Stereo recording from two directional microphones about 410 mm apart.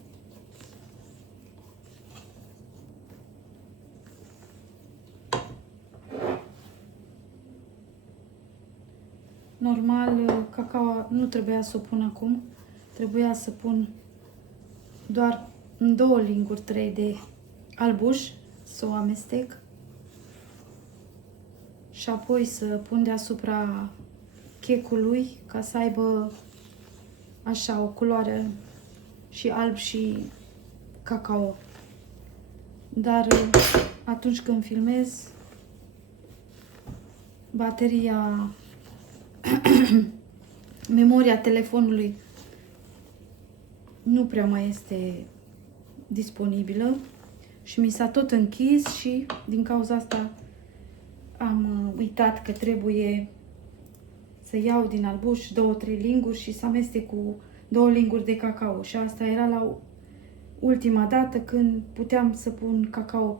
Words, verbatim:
Normal, cacao nu trebuia să o pun acum. Trebuia să pun doar în două linguri, trei de albuș, să o amestec. Și apoi să pun deasupra checului ca să aibă așa o culoare și alb și cacao. Dar atunci când filmez, bateria, memoria telefonului nu prea mai este disponibilă și mi s-a tot închis și din cauza asta am uitat că trebuie să iau din albuș două, trei linguri și să amestec cu două linguri de cacao. Și asta era la ultima dată când puteam să pun cacao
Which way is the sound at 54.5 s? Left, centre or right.
Centre.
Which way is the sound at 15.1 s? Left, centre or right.
Centre.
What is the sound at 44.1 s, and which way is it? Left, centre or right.
Speech, centre.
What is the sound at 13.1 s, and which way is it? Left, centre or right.
A woman's voice, centre.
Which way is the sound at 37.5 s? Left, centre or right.
Centre.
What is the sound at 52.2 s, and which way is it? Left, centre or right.
Speech, centre.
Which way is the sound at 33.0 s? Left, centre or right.
Centre.